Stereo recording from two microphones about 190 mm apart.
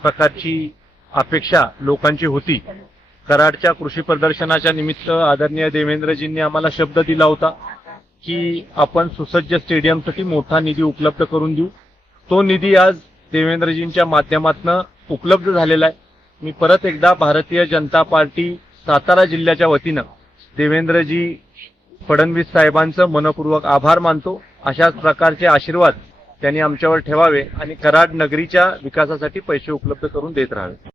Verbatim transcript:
प्रकारची अपेक्षा लोकांची होती. कराडच्या कृषी प्रदर्शनाच्या निमित्त आदरणीय देवेंद्रजींनी आम्हाला शब्द दिला होता की आपण सुसज्ज स्टेडियमसाठी मोठा निधी उपलब्ध करून देऊ. तो निधी आज देवेंद्रजींच्या माध्यमातून उपलब्ध झालेला आहे. मी परत एकदा भारतीय जनता पार्टी सातारा जिल्ह्याच्या वतीनं देवेंद्रजी फडणवीस साहेबांचं मनपूर्वक आभार मानतो. अशाच प्रकारचे आशीर्वाद त्यांनी आमच्यावर ठेवावे आणि कराड नगरीच्या विकासासाठी पैसे उपलब्ध करून देत राहावे.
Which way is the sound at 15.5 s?
Centre (ahead or behind).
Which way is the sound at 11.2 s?
Centre (ahead or behind).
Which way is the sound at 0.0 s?
20° left (ahead or behind).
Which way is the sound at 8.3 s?
Centre (ahead or behind).